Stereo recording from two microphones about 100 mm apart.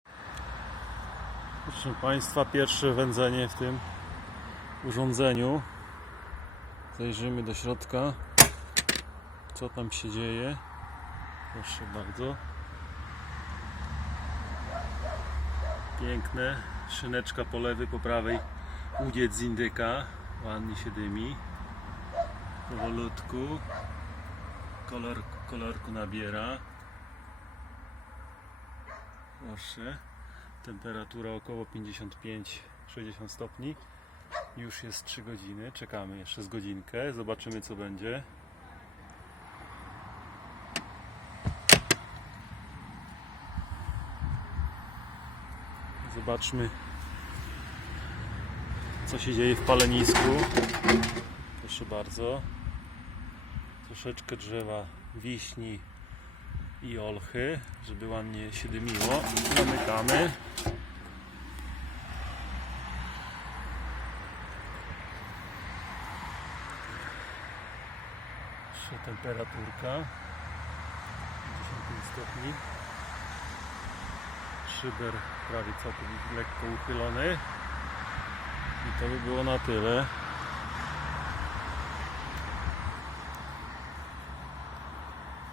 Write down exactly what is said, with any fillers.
Proszę Państwa, pierwsze wędzenie w tym urządzeniu. Zajrzymy do środka, co tam się dzieje. Proszę bardzo. Piękne. Szyneczka po lewej, po prawej udziec z indyka. Ładnie się dymi. Powolutku. Kolor, kolorku nabiera. Proszę. Temperatura około pięćdziesiąt pięć sześćdziesiąt stopni. Już jest trzy godziny. Czekamy jeszcze z godzinkę. Zobaczymy, co będzie. Zobaczmy, co się dzieje w palenisku. Proszę bardzo. Troszeczkę drzewa wiśni i olchy, żeby ładnie się dymiło. Zamykamy. Jeszcze temperaturka pięćdziesiąt pięć stopni. Szyber prawie całkowicie lekko uchylony. I to by było na tyle.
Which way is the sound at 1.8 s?
15° right (ahead or behind).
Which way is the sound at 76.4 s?
15° left (ahead or behind).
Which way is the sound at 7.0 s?
30° right (ahead or behind).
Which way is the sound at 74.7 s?
15° left (ahead or behind).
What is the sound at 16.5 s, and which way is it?
Speech, centre (ahead or behind).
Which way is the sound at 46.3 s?
30° right (ahead or behind).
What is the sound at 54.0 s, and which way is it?
Speech, 15° left (ahead or behind).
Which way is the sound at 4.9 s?
20° right (ahead or behind).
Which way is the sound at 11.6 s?
5° right (ahead or behind).